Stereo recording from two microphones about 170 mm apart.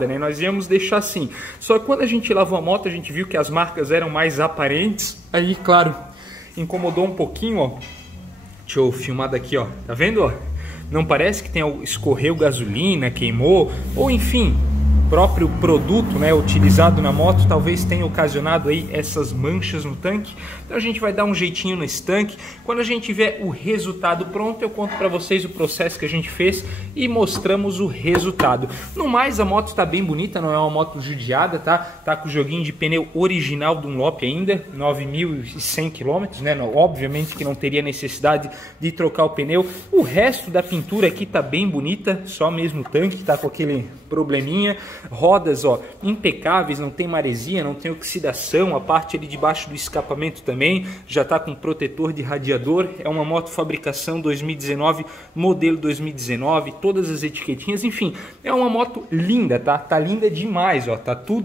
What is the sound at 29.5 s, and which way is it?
A man's voice, 15° right (ahead or behind).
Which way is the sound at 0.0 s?
10° right (ahead or behind).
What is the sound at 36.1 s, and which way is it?
A man's voice, 20° right (ahead or behind).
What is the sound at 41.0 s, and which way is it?
A man's voice, 5° right (ahead or behind).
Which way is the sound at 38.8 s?
15° right (ahead or behind).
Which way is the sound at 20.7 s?
10° right (ahead or behind).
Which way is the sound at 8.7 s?
5° right (ahead or behind).